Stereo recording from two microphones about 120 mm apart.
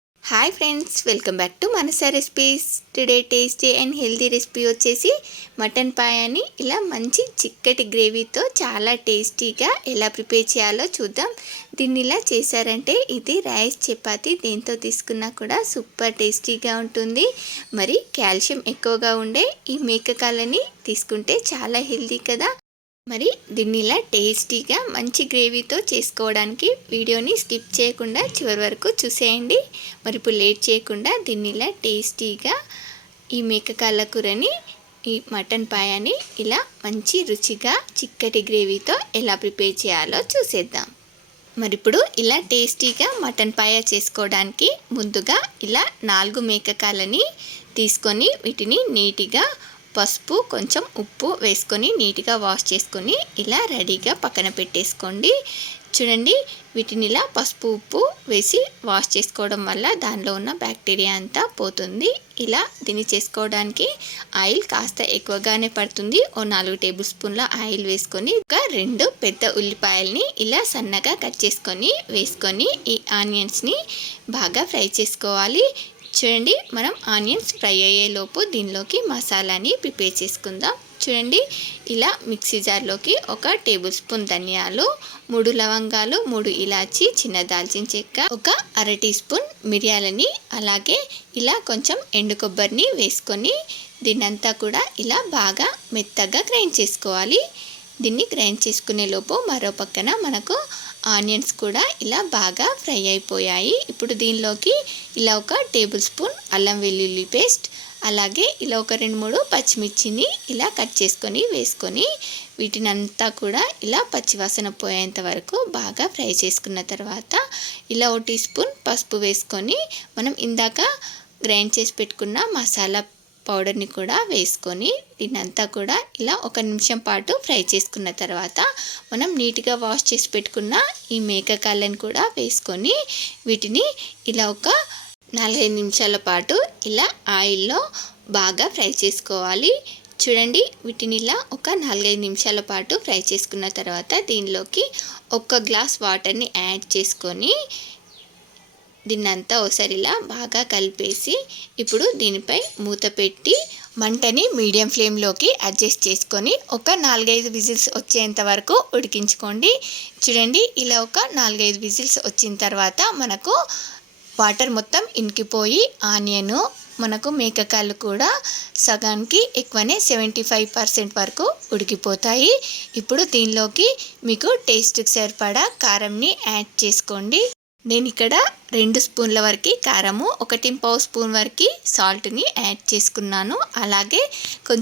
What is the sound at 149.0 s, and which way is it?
Speech, 35° right (ahead or behind).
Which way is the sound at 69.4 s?
25° right (ahead or behind).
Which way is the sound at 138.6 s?
35° right (ahead or behind).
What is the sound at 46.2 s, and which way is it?
A woman's voice, 25° right (ahead or behind).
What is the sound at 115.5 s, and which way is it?
Speech, 45° right (ahead or behind).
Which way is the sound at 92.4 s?
45° right (ahead or behind).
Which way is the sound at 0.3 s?
25° right (ahead or behind).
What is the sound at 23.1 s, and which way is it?
Speech, 30° right (ahead or behind).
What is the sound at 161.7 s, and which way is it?
Speech, 40° right (ahead or behind).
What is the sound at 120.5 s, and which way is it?
A woman's voice, 40° right (ahead or behind).